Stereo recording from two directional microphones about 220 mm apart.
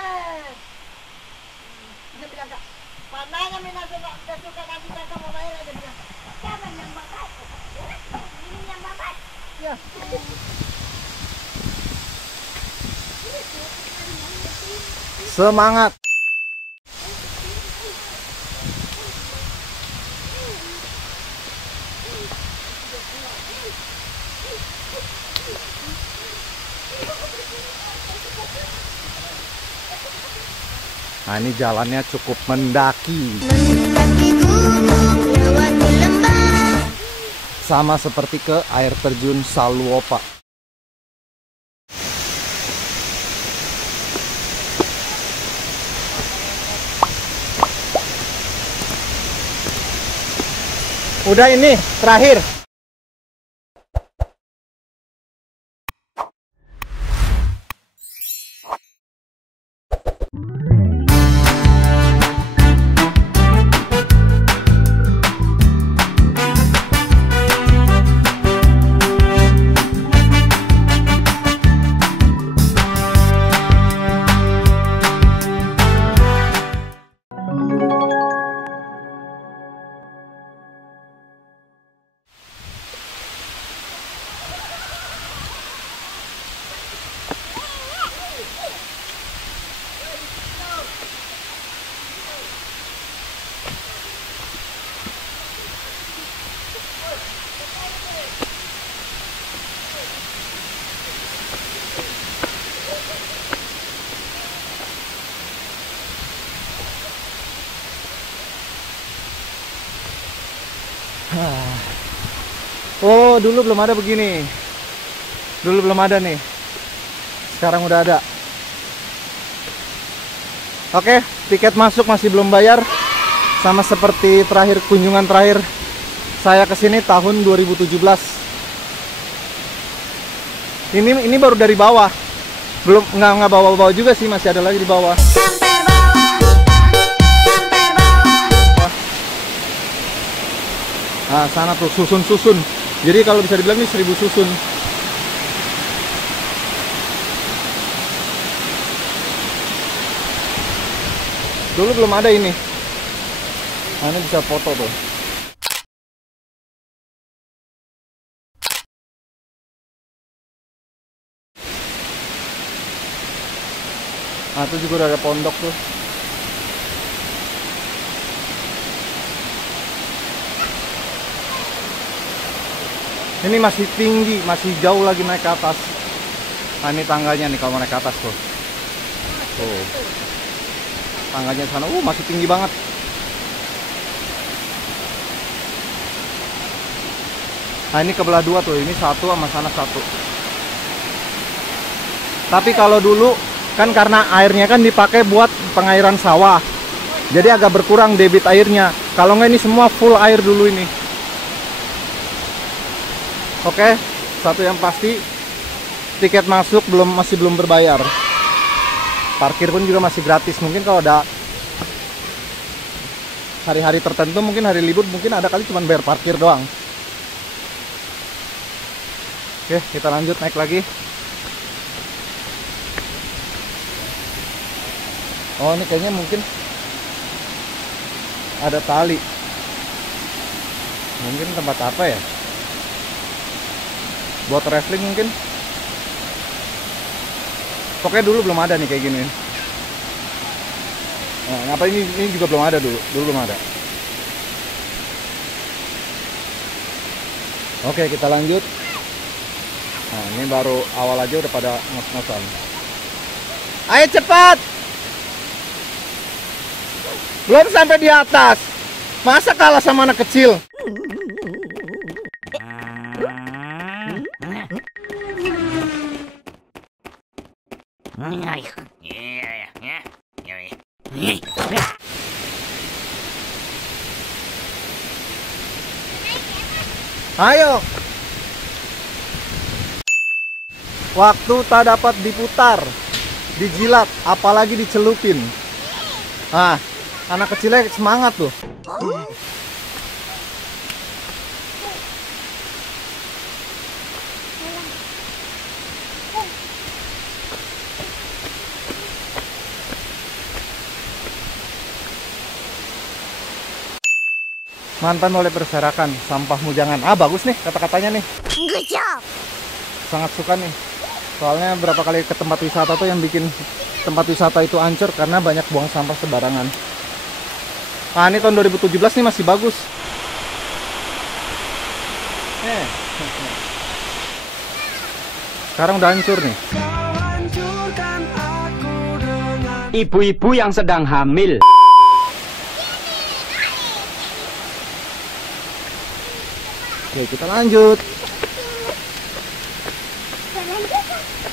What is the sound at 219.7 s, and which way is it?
Speech, 10° right (ahead or behind).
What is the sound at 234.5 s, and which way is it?
Speech, 5° right (ahead or behind).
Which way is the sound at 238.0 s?
Centre (ahead or behind).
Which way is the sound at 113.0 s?
25° right (ahead or behind).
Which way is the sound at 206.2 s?
5° right (ahead or behind).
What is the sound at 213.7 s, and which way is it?
Speech, 20° right (ahead or behind).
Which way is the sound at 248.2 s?
25° right (ahead or behind).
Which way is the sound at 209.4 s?
10° right (ahead or behind).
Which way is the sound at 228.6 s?
10° right (ahead or behind).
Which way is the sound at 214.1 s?
5° right (ahead or behind).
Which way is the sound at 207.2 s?
25° right (ahead or behind).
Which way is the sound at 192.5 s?
Centre (ahead or behind).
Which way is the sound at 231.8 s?
5° right (ahead or behind).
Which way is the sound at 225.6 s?
20° right (ahead or behind).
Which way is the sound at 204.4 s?
5° right (ahead or behind).